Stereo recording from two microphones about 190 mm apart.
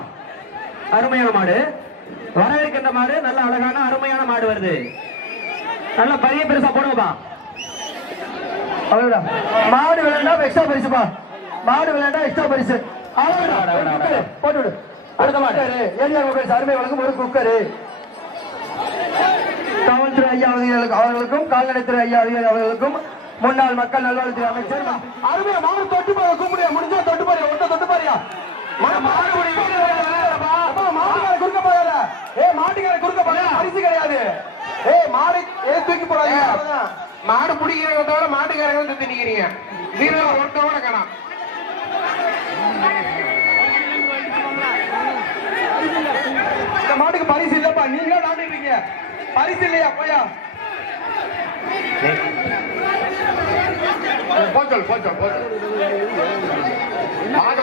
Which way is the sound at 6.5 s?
70° left (ahead or behind).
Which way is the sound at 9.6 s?
10° left (ahead or behind).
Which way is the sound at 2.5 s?
55° left (ahead or behind).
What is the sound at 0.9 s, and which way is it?
A man's voice, 65° left (ahead or behind).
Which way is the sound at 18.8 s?
25° left (ahead or behind).